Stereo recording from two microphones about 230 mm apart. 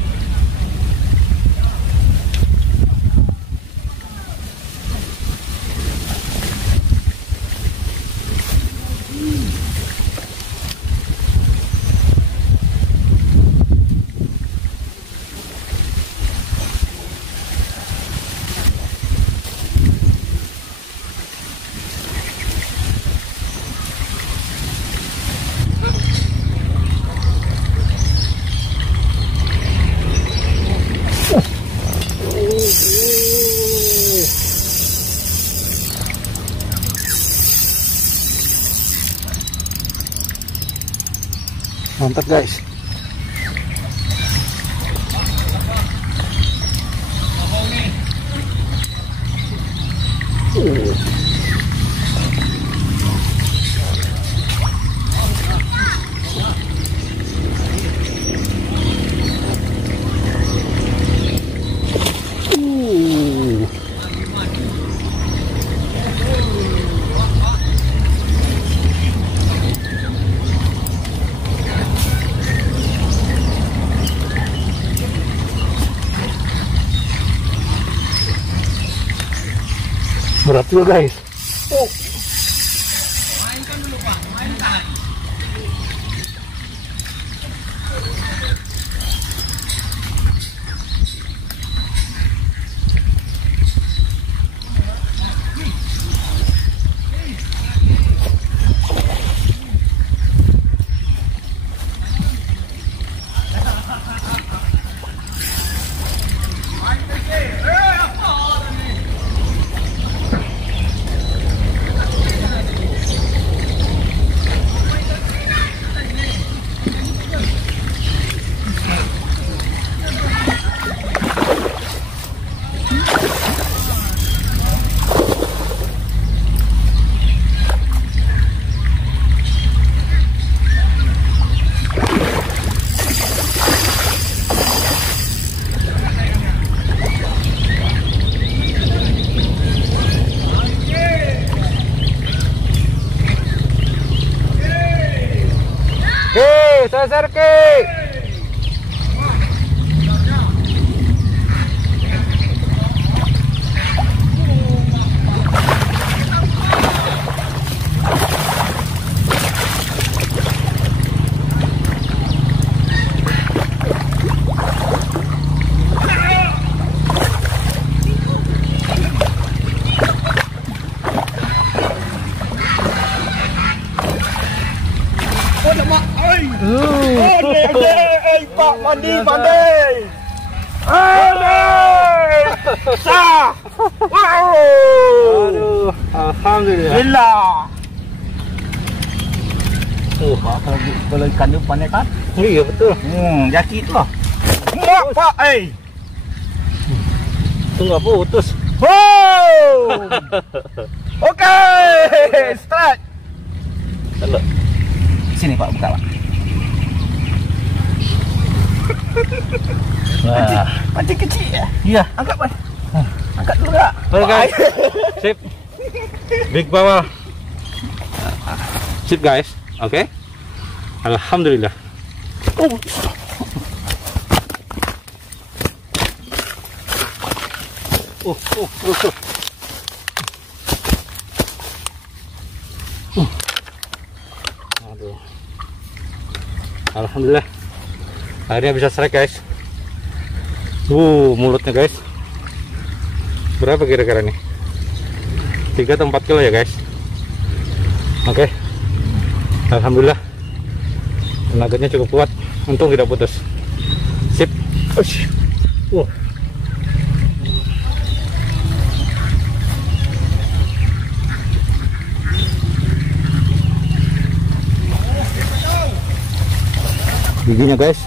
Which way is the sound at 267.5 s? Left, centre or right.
Centre.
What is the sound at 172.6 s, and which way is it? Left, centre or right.
Goose, right.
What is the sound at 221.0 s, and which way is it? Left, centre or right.
Speech, centre.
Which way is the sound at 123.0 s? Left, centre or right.
Centre.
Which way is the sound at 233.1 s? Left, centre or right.
Centre.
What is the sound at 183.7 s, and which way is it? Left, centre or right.
Speech, centre.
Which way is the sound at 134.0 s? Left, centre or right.
Centre.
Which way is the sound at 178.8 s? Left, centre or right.
Right.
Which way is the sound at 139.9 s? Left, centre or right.
Right.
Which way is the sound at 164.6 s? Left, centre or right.
Centre.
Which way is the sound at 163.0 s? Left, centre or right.
Right.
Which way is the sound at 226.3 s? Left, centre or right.
Centre.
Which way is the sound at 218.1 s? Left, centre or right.
Centre.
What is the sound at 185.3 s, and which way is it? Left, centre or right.
Speech, centre.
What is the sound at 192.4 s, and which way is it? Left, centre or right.
Speech, centre.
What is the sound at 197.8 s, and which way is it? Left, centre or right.
Speech, centre.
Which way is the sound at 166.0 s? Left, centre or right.
Right.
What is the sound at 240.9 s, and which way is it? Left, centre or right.
Speech, centre.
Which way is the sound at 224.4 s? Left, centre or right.
Centre.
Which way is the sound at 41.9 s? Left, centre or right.
Centre.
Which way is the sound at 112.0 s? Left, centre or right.
Right.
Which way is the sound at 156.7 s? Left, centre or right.
Centre.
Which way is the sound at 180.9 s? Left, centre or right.
Centre.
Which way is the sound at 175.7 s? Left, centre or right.
Right.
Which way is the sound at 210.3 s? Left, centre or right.
Centre.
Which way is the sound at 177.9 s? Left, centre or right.
Right.